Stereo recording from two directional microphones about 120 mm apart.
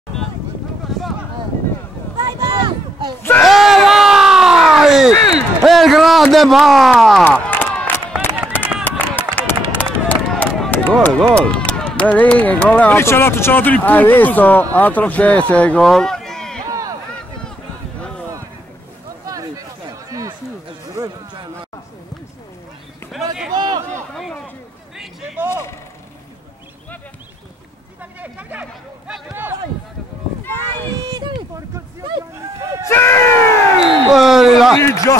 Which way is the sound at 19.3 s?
30° right (ahead or behind).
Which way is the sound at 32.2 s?
25° right (ahead or behind).